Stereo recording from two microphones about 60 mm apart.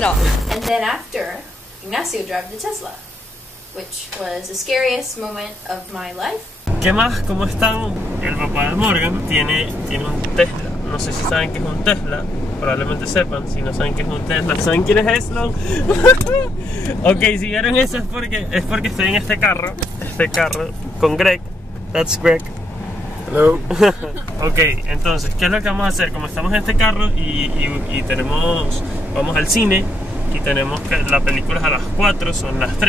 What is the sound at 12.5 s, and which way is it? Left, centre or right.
Speech, left.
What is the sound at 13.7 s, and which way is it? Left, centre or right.
Speech, centre.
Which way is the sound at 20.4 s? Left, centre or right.
Centre.